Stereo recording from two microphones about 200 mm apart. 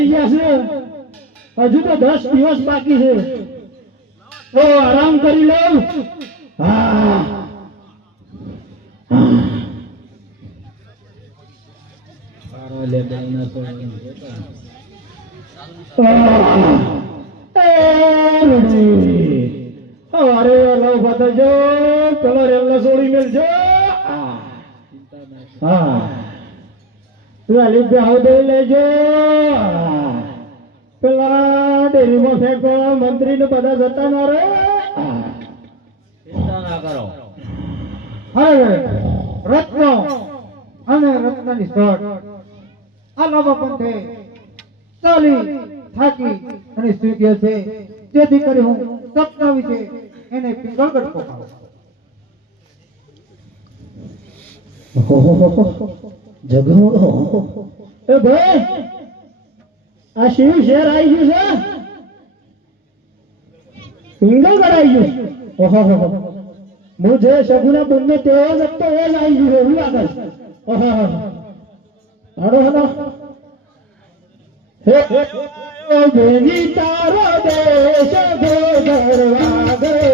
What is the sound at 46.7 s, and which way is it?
A man's voice, 50° right (ahead or behind).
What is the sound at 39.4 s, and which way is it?
Speech, 50° right (ahead or behind).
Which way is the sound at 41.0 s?
50° right (ahead or behind).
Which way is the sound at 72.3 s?
50° right (ahead or behind).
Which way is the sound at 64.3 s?
50° right (ahead or behind).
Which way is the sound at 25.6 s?
50° right (ahead or behind).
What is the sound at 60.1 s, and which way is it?
Speech, 50° right (ahead or behind).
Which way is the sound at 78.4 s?
50° right (ahead or behind).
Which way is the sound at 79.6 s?
55° right (ahead or behind).